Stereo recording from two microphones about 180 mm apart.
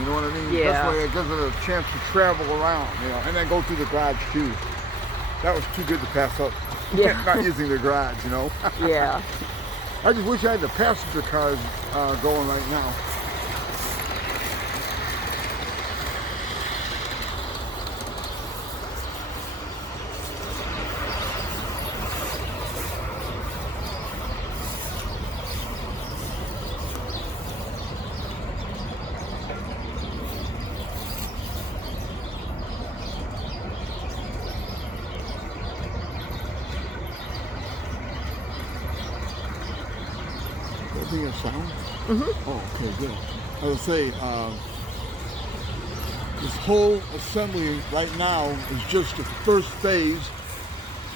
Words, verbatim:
You know what I mean? Yeah. That's why it gives it a chance to travel around, you know, and then go through the garage too. That was too good to pass up. Yeah. Not using the garage, you know? Yeah. I just wish I had the passenger cars uh, going right now. A sound? Mm-hmm. Oh, okay, good. I was say, uh, this whole assembly right now is just the first phase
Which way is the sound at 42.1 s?
5° left (ahead or behind).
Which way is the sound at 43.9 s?
40° right (ahead or behind).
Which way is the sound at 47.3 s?
30° right (ahead or behind).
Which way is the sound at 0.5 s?
5° left (ahead or behind).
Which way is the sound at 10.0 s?
30° right (ahead or behind).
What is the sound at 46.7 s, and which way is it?
Speech, 40° right (ahead or behind).